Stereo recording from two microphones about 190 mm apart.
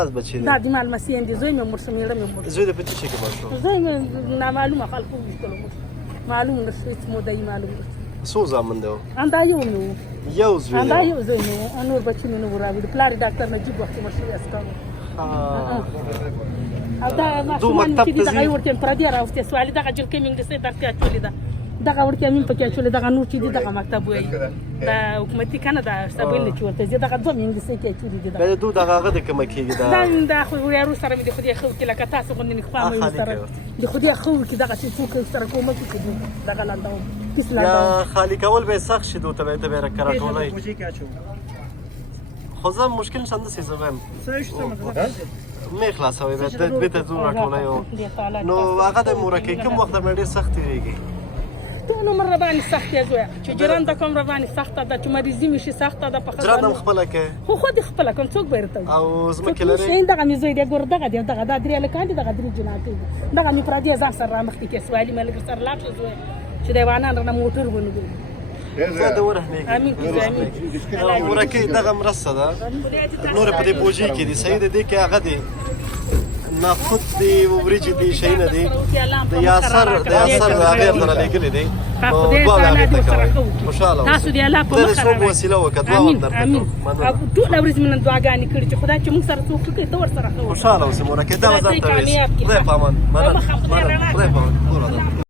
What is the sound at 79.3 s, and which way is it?
Speech, centre (ahead or behind).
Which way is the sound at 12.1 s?
20° left (ahead or behind).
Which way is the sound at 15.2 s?
10° right (ahead or behind).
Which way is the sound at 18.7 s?
15° left (ahead or behind).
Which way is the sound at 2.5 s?
Centre (ahead or behind).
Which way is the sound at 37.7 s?
10° right (ahead or behind).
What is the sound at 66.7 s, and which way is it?
A woman's voice, 25° left (ahead or behind).